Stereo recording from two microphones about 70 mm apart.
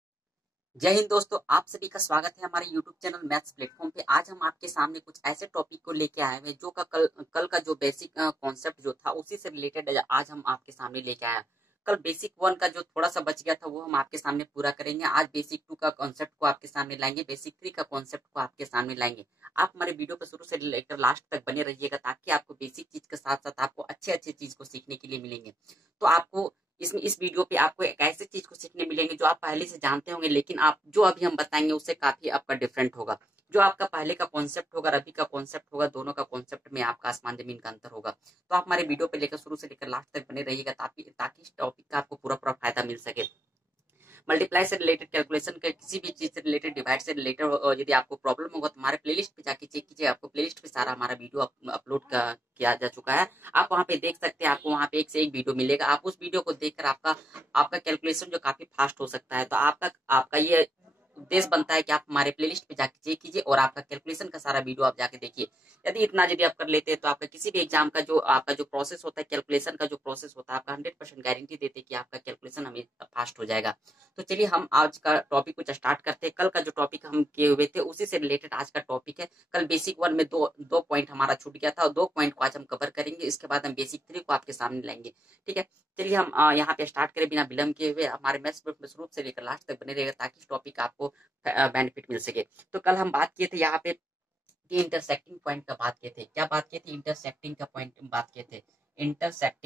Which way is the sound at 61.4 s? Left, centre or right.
Centre.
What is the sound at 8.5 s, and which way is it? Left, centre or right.
Speech, right.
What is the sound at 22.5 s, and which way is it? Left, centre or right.
Speech, centre.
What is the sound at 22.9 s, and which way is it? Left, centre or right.
Speech, centre.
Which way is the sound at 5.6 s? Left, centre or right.
Right.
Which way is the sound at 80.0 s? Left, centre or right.
Centre.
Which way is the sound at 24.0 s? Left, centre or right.
Right.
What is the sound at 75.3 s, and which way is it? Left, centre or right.
Speech, centre.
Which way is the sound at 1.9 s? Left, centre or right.
Right.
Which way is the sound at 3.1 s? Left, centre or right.
Right.